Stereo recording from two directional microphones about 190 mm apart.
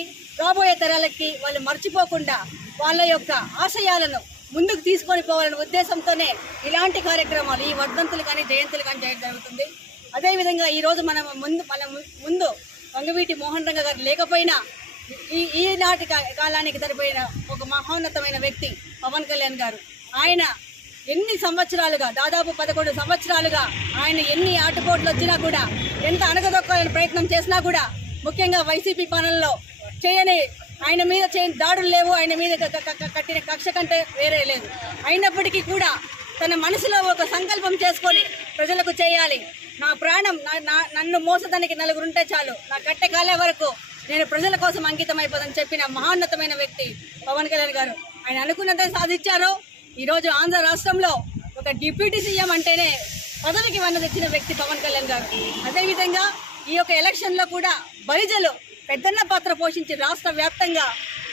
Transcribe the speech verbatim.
రాబోయే తరాలకి వాళ్ళు మర్చిపోకుండా వాళ్ళ యొక్క ఆశయాలను ముందుకు తీసుకొని పోవాలనే ఉద్దేశంతోనే ఇలాంటి కార్యక్రమాలు ఈ వర్ధంతులు కానీ జయంతులు కానీ చేయడం జరుగుతుంది. అదేవిధంగా ఈరోజు మనం ముందు మన ముందు వంగవీటి మోహన్ రంగ గారు లేకపోయినా ఈ ఈనాటి కాలానికి సరిపోయిన ఒక మహోన్నతమైన వ్యక్తి పవన్ కళ్యాణ్ గారు. ఆయన ఎన్ని సంవత్సరాలుగా దాదాపు పదకొండు సంవత్సరాలుగా ఆయన ఎన్ని ఆటుపోట్లు వచ్చినా కూడా ఎంత అణగదొక్కాలని ప్రయత్నం చేసినా కూడా ముఖ్యంగా వైసీపీ పాలనలో చేయని ఆయన మీద చేయని దాడులు లేవు, ఆయన మీద కట్టిన కక్ష కంటే వేరే లేదు. అయినప్పటికీ కూడా తన మనసులో ఒక సంకల్పం చేసుకొని ప్రజలకు చేయాలి, నా ప్రాణం నా నన్ను మోసదానికి నలుగురుంటే చాలు, నా కట్టె కాలే వరకు నేను ప్రజల కోసం అంకితం అయిపోదని చెప్పిన మహోన్నతమైన వ్యక్తి పవన్ కళ్యాణ్ గారు. ఆయన అనుకున్నదే సాధించారు. ఈరోజు ఆంధ్ర రాష్ట్రంలో ఒక డిప్యూటీ సీఎం అంటేనే పదవికి వన్న తెచ్చిన వ్యక్తి పవన్ కళ్యాణ్ గారు. అదేవిధంగా ఈ యొక్క ఎలక్షన్లో కూడా బలిజలు పెద్దన్న పాత్ర పోషించి రాష్ట్ర వ్యాప్తంగా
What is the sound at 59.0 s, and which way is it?
Speech, 30° right (ahead or behind).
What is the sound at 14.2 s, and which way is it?
A man's voice, 10° right (ahead or behind).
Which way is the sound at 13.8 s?
35° right (ahead or behind).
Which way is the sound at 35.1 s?
35° right (ahead or behind).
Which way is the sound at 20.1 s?
35° right (ahead or behind).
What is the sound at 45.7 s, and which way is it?
A man's voice, 5° right (ahead or behind).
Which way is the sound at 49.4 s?
30° right (ahead or behind).